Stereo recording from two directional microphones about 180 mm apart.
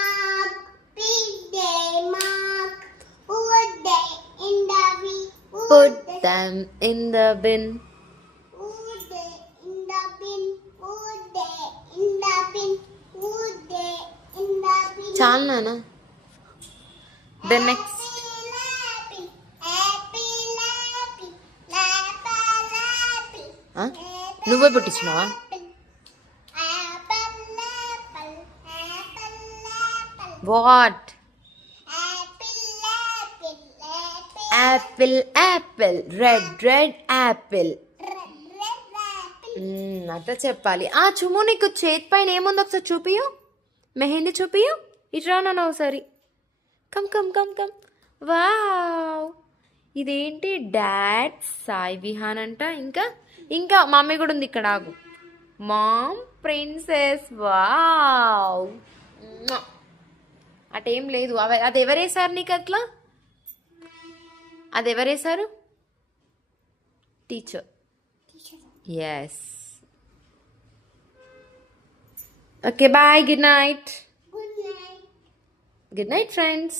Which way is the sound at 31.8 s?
10° right (ahead or behind).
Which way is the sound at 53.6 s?
15° right (ahead or behind).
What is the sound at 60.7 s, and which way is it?
A woman's voice, 10° right (ahead or behind).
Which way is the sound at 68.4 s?
35° right (ahead or behind).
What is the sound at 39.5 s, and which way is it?
A woman's voice, 20° right (ahead or behind).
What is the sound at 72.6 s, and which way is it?
A woman's voice, 15° right (ahead or behind).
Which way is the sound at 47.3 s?
30° right (ahead or behind).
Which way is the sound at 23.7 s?
15° right (ahead or behind).